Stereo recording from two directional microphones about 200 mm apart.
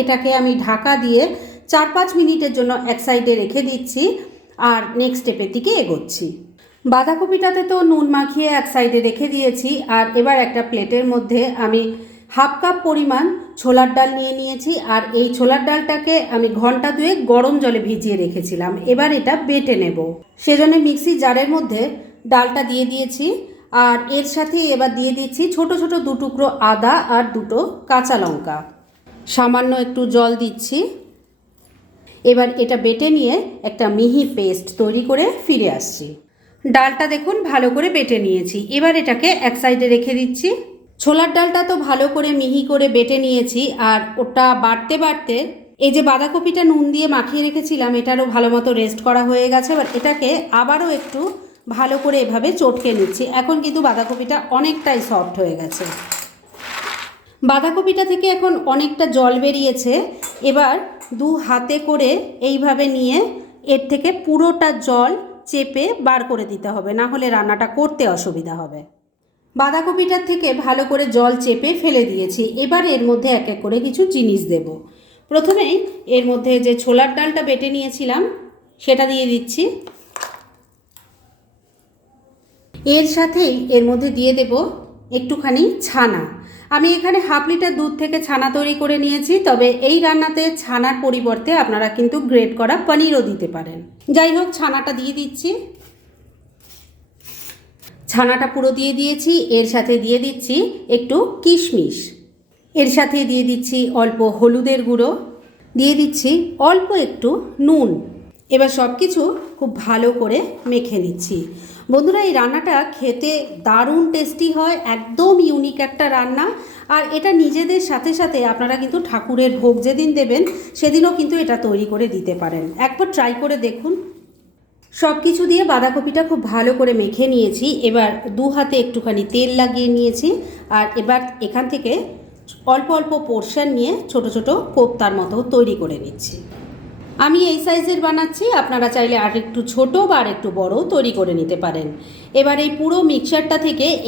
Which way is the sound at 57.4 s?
25° left (ahead or behind).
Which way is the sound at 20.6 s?
15° left (ahead or behind).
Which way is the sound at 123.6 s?
35° left (ahead or behind).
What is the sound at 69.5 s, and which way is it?
A woman's voice, 15° left (ahead or behind).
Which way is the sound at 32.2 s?
15° left (ahead or behind).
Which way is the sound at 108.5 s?
35° left (ahead or behind).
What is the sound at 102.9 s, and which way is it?
A woman's voice, 10° left (ahead or behind).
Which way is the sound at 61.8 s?
35° left (ahead or behind).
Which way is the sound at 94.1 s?
25° left (ahead or behind).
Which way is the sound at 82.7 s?
20° left (ahead or behind).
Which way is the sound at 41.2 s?
20° left (ahead or behind).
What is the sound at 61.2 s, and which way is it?
A woman's voice, 35° left (ahead or behind).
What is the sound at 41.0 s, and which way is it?
A woman's voice, 20° left (ahead or behind).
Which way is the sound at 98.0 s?
10° left (ahead or behind).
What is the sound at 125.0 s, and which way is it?
A woman's voice, 15° left (ahead or behind).